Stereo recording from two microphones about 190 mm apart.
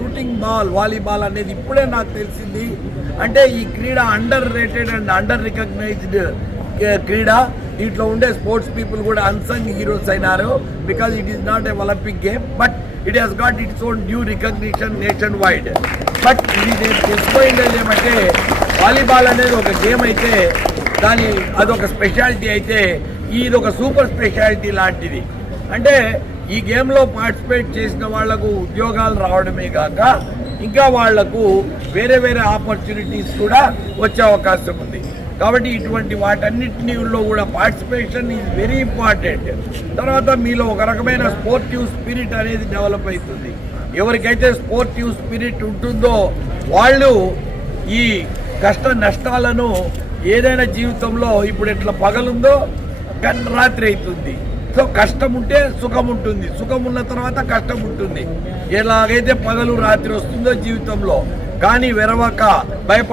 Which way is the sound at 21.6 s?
5° right (ahead or behind).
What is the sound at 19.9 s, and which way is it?
Speech, 10° right (ahead or behind).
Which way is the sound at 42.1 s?
10° right (ahead or behind).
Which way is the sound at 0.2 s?
10° right (ahead or behind).